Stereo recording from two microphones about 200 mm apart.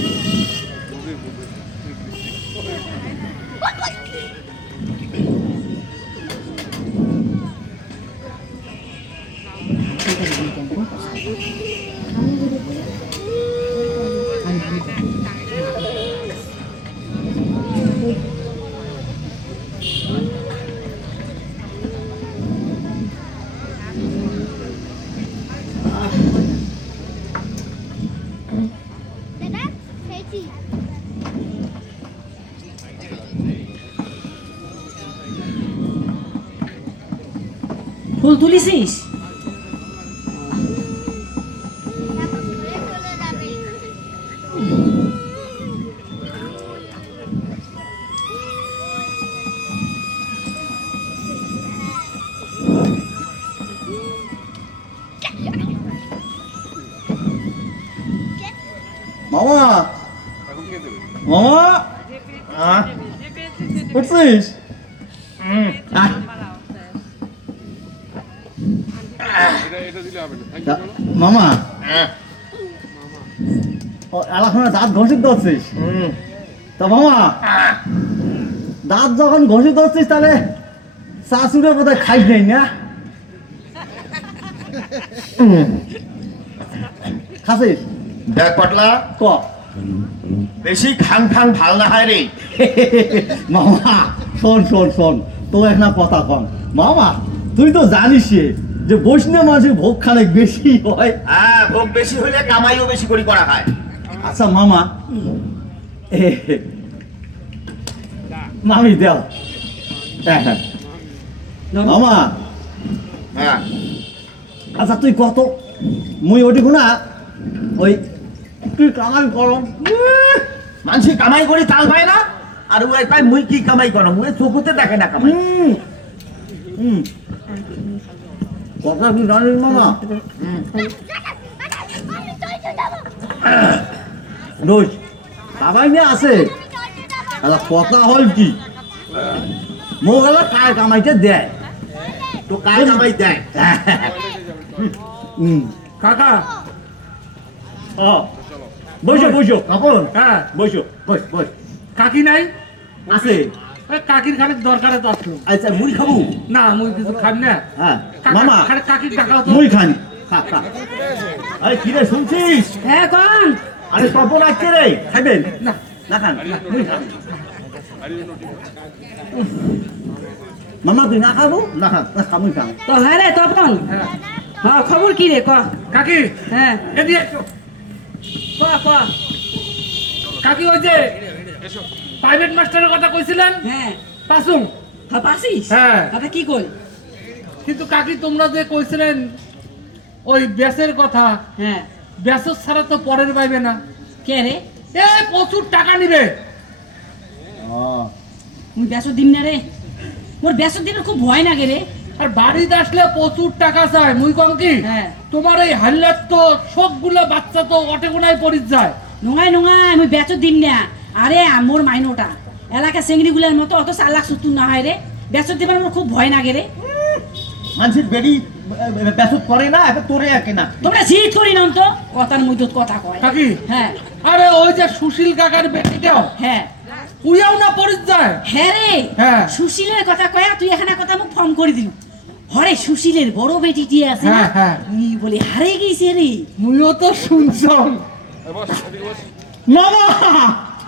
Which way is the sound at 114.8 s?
45° left (ahead or behind).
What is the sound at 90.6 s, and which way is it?
A man's voice, 40° left (ahead or behind).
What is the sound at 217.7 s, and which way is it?
A man's voice, 40° left (ahead or behind).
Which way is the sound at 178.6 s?
45° left (ahead or behind).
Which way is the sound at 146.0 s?
40° left (ahead or behind).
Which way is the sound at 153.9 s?
45° left (ahead or behind).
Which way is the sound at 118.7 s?
45° left (ahead or behind).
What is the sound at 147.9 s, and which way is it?
A man's voice, 45° left (ahead or behind).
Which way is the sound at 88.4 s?
35° left (ahead or behind).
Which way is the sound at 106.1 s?
45° left (ahead or behind).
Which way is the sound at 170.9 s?
40° left (ahead or behind).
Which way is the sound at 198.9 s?
40° left (ahead or behind).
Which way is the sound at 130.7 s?
5° right (ahead or behind).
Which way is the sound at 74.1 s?
40° left (ahead or behind).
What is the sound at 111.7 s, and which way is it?
A man's voice, 45° left (ahead or behind).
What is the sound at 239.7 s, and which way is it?
Speech, 35° left (ahead or behind).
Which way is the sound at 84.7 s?
65° right (ahead or behind).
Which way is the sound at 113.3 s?
40° left (ahead or behind).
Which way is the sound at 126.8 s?
45° left (ahead or behind).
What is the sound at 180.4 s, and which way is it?
A man's voice, 45° left (ahead or behind).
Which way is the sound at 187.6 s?
40° left (ahead or behind).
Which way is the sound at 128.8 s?
40° left (ahead or behind).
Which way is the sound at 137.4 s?
45° left (ahead or behind).